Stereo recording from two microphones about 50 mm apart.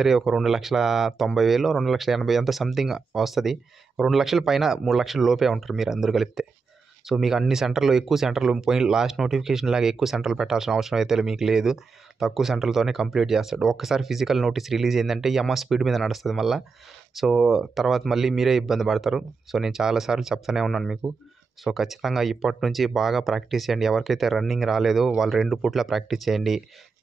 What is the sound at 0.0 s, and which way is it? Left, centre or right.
Speech, centre.